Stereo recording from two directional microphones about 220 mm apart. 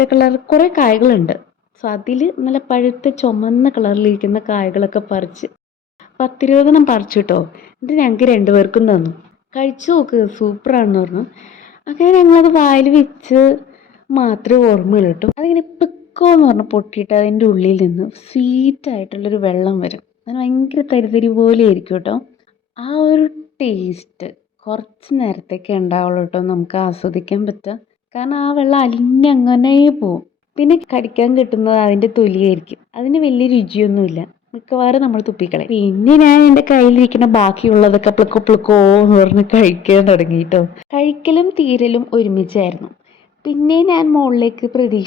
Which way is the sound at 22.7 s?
25° left (ahead or behind).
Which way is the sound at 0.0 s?
45° left (ahead or behind).